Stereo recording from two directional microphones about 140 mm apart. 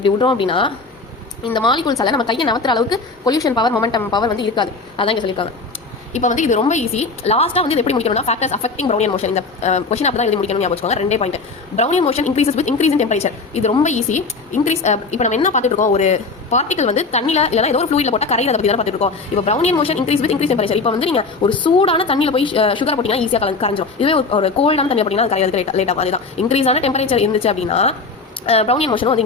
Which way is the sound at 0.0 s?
35° left (ahead or behind).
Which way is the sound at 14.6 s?
55° left (ahead or behind).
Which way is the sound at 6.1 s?
60° left (ahead or behind).